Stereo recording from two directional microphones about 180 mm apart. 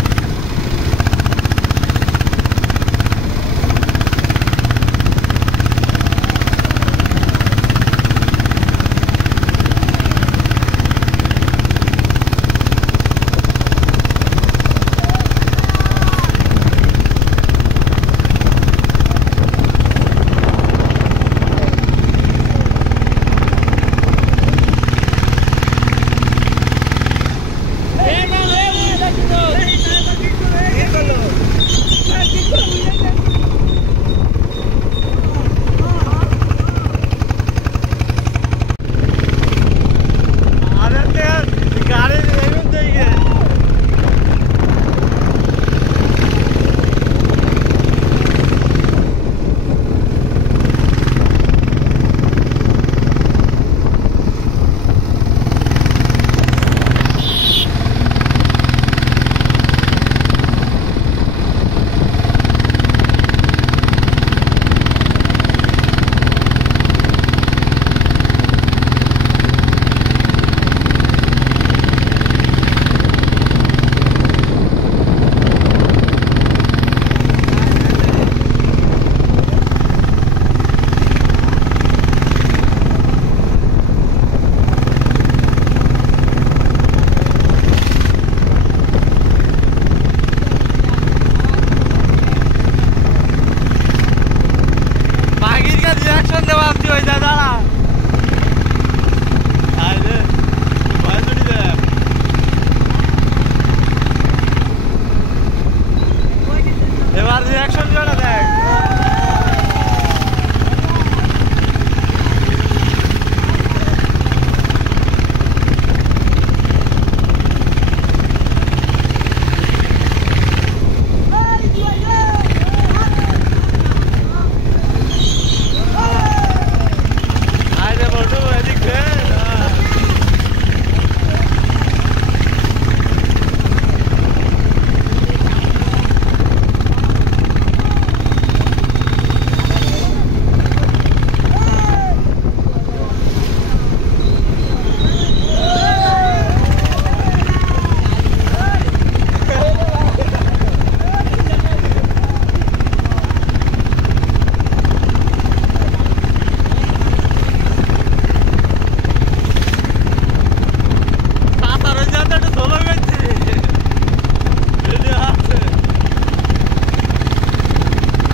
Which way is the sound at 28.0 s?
40° right (ahead or behind).